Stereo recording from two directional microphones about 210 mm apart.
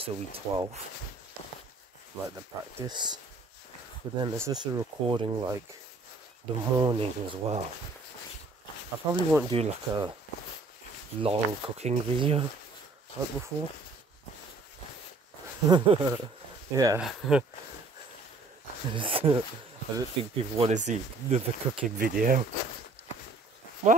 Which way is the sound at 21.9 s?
40° right (ahead or behind).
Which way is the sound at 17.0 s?
5° right (ahead or behind).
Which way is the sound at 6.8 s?
20° right (ahead or behind).